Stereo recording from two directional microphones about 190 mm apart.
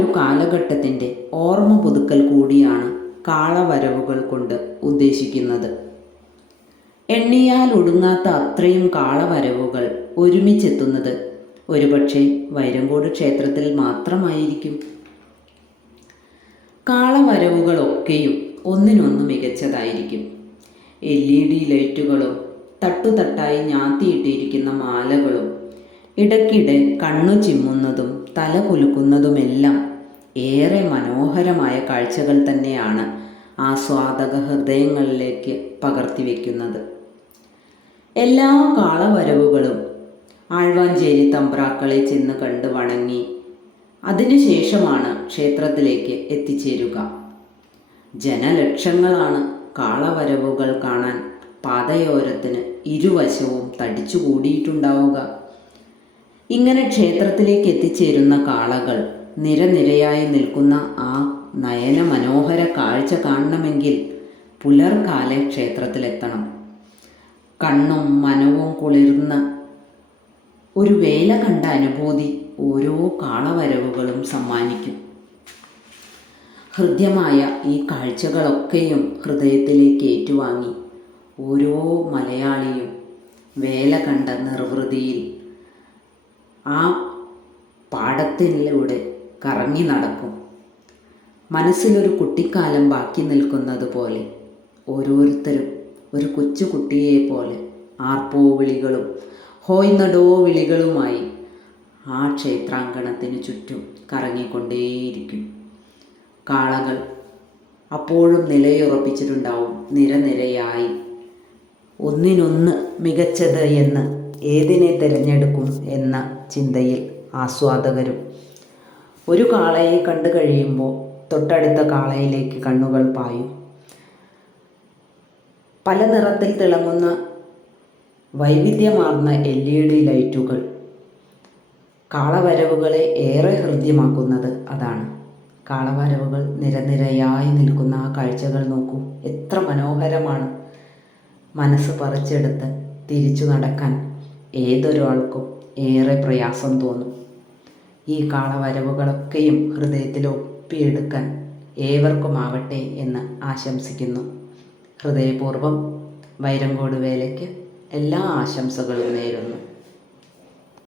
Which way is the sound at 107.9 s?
20° left (ahead or behind).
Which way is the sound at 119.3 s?
5° left (ahead or behind).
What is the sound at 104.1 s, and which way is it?
Speech, 25° left (ahead or behind).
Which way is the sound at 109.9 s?
25° left (ahead or behind).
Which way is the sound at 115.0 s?
10° left (ahead or behind).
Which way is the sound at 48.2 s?
30° left (ahead or behind).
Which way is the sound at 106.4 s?
20° left (ahead or behind).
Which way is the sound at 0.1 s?
25° left (ahead or behind).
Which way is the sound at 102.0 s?
25° left (ahead or behind).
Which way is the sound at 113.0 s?
5° left (ahead or behind).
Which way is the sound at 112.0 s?
25° left (ahead or behind).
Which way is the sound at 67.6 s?
30° left (ahead or behind).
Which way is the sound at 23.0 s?
30° left (ahead or behind).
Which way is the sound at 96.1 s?
20° left (ahead or behind).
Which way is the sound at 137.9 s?
5° left (ahead or behind).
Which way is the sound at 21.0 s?
35° left (ahead or behind).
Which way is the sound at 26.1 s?
30° left (ahead or behind).